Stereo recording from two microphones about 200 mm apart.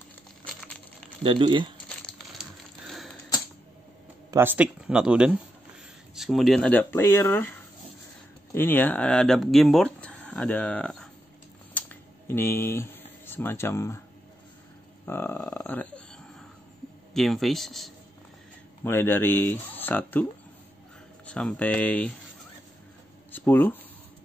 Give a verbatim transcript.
Dadu ya. Plastik, not wooden. Terus kemudian ada player. Ini ya, ada game board, ada ini semacam uh, game faces. Mulai dari satu sampai sepuluh.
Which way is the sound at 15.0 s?
10° left (ahead or behind).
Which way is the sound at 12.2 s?
10° left (ahead or behind).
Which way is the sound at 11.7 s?
10° left (ahead or behind).